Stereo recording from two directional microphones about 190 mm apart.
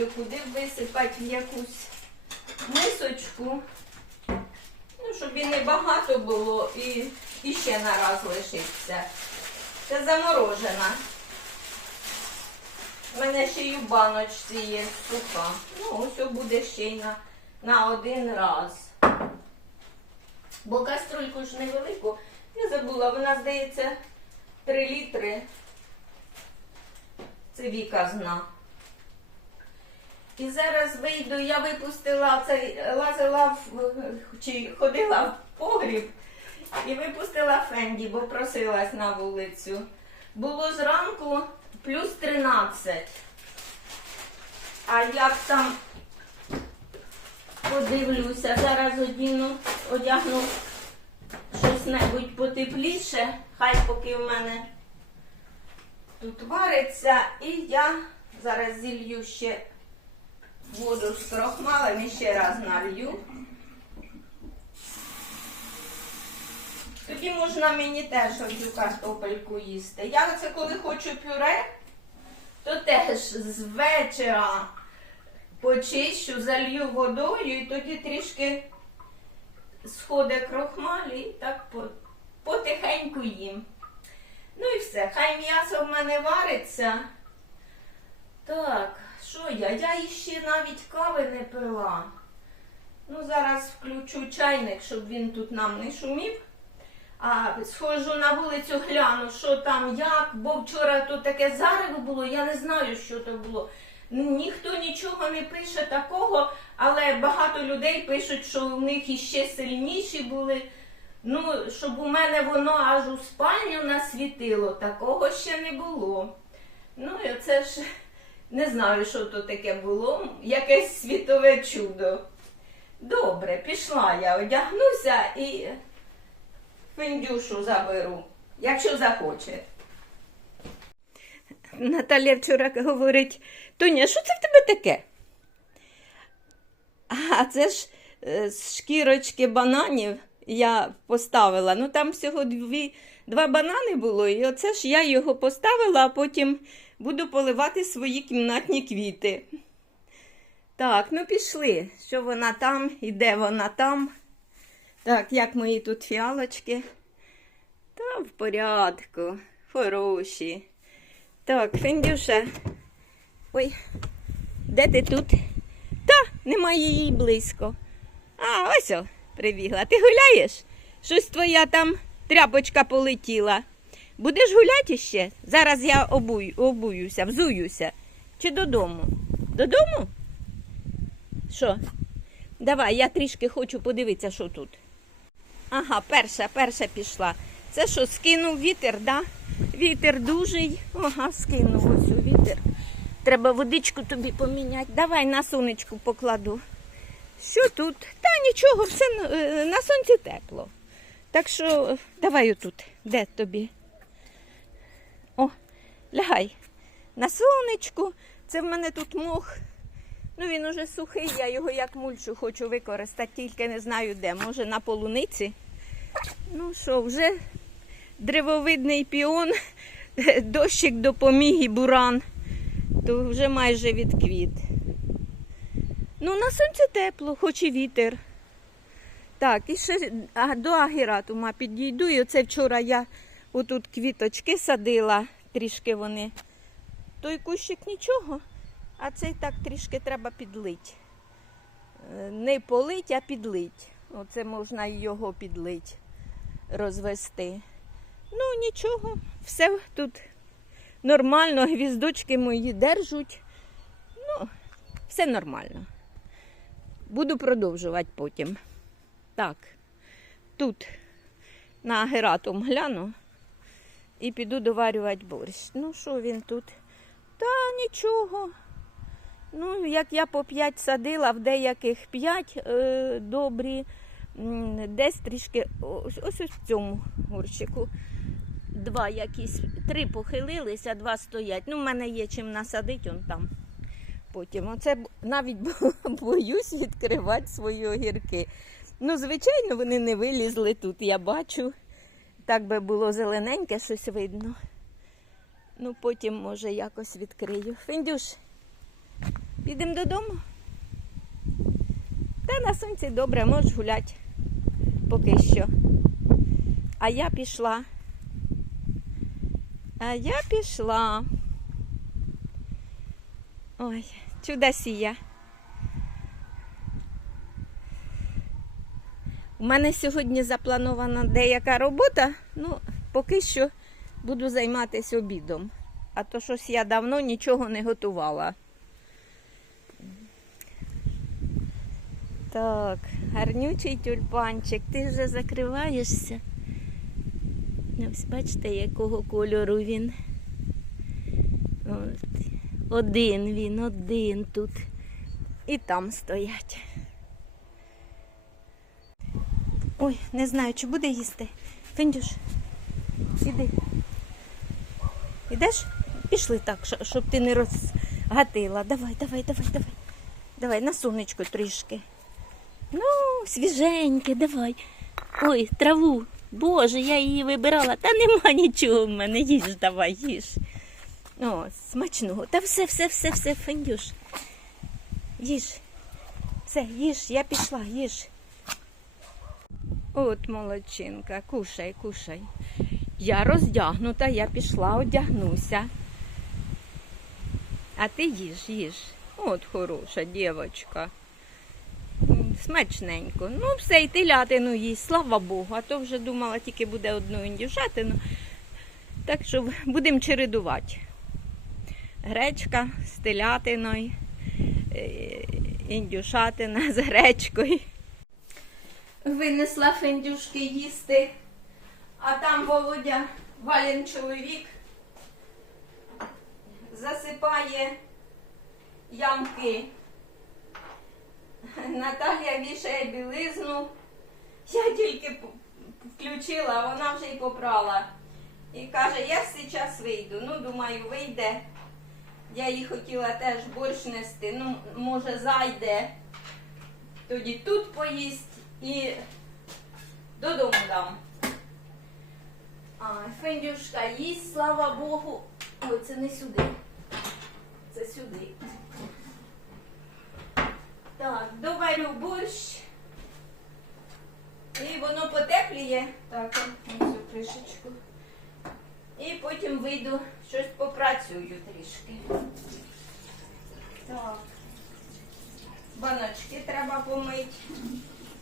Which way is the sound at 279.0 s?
5° right (ahead or behind).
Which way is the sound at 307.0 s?
10° left (ahead or behind).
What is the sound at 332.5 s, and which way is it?
Speech, 10° left (ahead or behind).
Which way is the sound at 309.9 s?
5° left (ahead or behind).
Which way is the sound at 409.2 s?
50° right (ahead or behind).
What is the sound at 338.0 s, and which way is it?
Speech, centre (ahead or behind).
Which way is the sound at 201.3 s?
15° right (ahead or behind).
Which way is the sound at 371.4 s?
5° right (ahead or behind).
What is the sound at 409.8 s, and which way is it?
A woman's voice, 65° right (ahead or behind).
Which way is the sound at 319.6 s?
20° left (ahead or behind).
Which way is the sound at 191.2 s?
10° left (ahead or behind).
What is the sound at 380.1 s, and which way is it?
Speech, centre (ahead or behind).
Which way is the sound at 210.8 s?
10° left (ahead or behind).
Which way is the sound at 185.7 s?
Centre (ahead or behind).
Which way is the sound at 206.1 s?
5° left (ahead or behind).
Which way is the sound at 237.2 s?
5° right (ahead or behind).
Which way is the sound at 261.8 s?
5° left (ahead or behind).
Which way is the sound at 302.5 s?
10° left (ahead or behind).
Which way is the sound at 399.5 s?
5° left (ahead or behind).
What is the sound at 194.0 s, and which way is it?
Speech, 20° left (ahead or behind).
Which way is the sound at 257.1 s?
15° right (ahead or behind).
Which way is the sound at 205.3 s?
5° left (ahead or behind).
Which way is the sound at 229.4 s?
5° left (ahead or behind).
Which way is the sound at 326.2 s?
5° left (ahead or behind).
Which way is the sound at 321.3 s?
10° left (ahead or behind).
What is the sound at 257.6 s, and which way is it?
Speech, 15° right (ahead or behind).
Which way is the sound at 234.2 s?
15° left (ahead or behind).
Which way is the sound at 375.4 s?
5° right (ahead or behind).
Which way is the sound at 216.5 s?
10° left (ahead or behind).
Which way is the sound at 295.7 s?
Centre (ahead or behind).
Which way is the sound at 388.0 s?
5° right (ahead or behind).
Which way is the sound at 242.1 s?
Centre (ahead or behind).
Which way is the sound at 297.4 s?
5° right (ahead or behind).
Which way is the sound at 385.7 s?
Centre (ahead or behind).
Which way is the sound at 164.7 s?
15° left (ahead or behind).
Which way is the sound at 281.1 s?
Centre (ahead or behind).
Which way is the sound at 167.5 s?
5° right (ahead or behind).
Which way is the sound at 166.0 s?
5° left (ahead or behind).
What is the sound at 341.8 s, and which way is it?
Speech, centre (ahead or behind).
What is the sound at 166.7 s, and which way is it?
Speech, 15° left (ahead or behind).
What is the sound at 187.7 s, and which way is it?
Speech, centre (ahead or behind).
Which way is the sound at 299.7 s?
10° left (ahead or behind).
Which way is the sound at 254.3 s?
5° left (ahead or behind).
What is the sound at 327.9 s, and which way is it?
Speech, 15° left (ahead or behind).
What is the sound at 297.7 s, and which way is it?
Speech, 15° left (ahead or behind).